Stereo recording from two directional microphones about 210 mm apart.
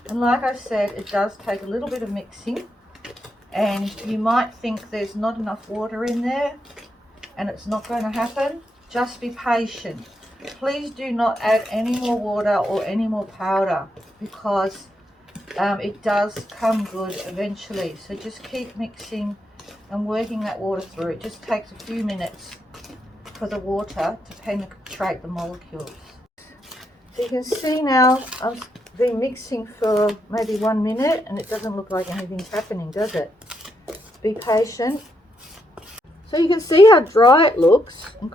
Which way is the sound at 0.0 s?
5° right (ahead or behind).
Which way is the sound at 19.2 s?
Centre (ahead or behind).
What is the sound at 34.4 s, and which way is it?
Speech, 15° left (ahead or behind).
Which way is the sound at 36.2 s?
20° left (ahead or behind).